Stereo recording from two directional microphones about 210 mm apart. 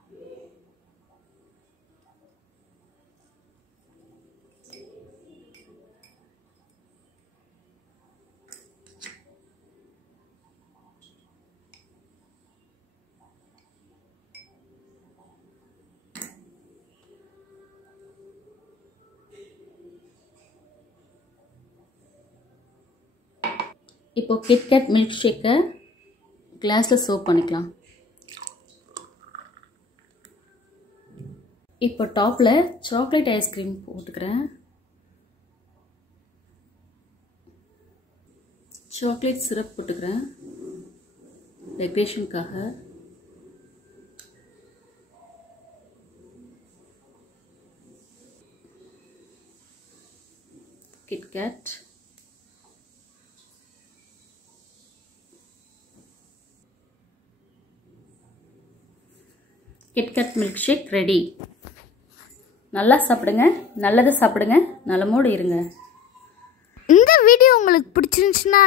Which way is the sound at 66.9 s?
40° left (ahead or behind).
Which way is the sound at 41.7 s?
30° left (ahead or behind).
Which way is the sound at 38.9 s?
30° left (ahead or behind).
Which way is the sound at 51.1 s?
10° left (ahead or behind).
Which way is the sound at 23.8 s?
25° left (ahead or behind).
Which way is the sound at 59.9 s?
10° left (ahead or behind).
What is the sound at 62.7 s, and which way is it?
A woman's voice, 10° left (ahead or behind).